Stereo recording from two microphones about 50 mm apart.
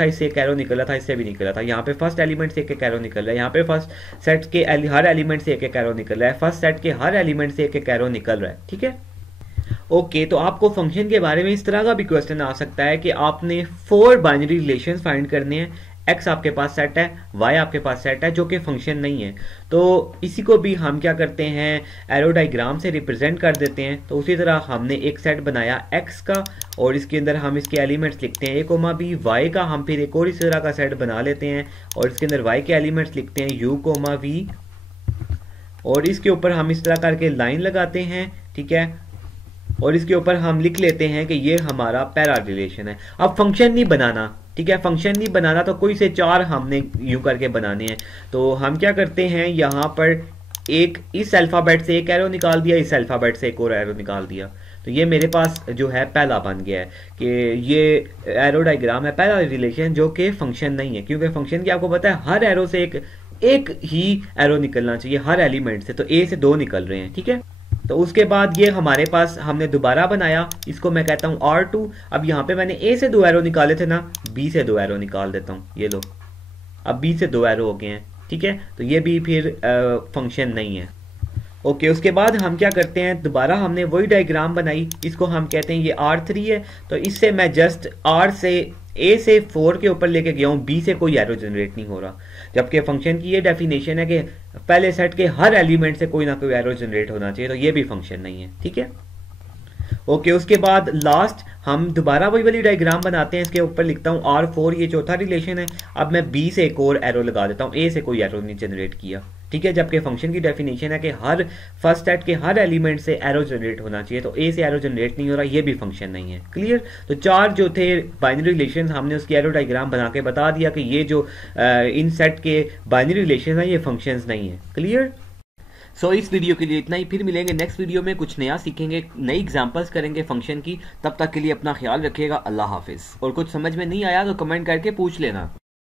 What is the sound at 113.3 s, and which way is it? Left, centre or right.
Speech, centre.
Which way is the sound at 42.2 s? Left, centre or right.
Centre.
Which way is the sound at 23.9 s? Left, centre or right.
Centre.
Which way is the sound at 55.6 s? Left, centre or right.
Centre.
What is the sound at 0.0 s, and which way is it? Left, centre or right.
Speech, centre.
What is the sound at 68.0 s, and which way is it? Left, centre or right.
Speech, centre.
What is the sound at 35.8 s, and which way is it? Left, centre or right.
Speech, centre.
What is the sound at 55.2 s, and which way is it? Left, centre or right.
Speech, centre.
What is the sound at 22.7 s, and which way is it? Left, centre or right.
Speech, centre.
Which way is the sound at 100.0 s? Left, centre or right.
Centre.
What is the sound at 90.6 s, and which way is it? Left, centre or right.
Speech, centre.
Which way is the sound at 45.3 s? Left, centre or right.
Centre.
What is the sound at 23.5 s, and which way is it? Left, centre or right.
Speech, centre.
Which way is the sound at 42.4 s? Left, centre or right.
Centre.